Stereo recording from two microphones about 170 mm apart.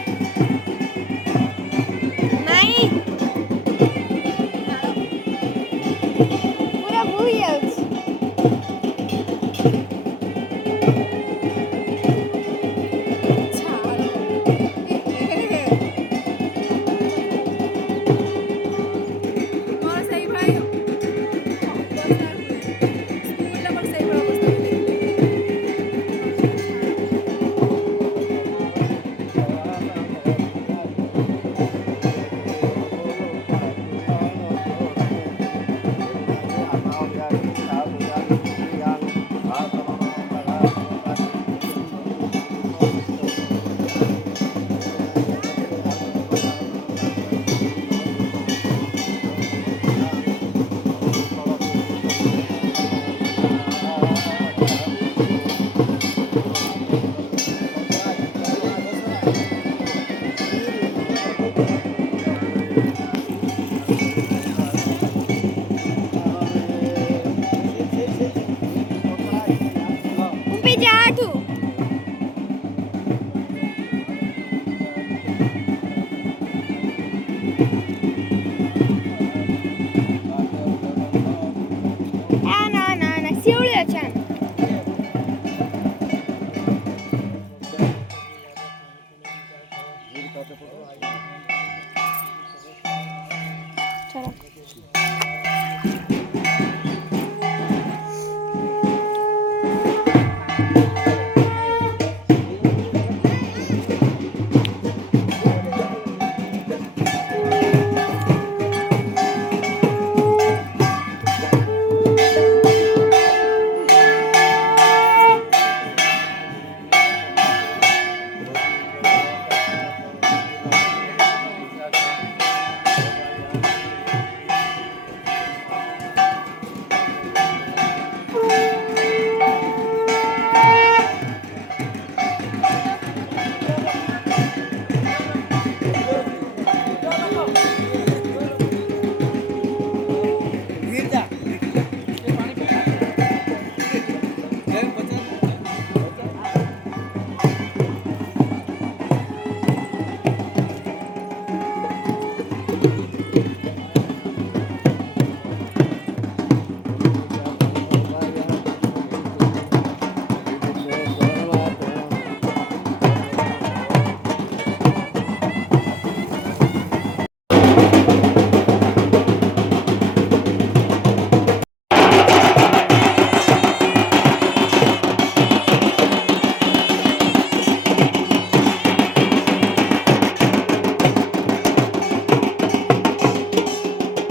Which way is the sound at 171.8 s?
Centre (ahead or behind).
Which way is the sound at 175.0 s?
30° right (ahead or behind).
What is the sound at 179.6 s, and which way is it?
Music, 10° right (ahead or behind).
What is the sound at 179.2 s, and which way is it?
Music, 5° left (ahead or behind).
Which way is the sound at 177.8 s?
45° right (ahead or behind).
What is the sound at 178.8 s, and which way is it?
Music, 5° right (ahead or behind).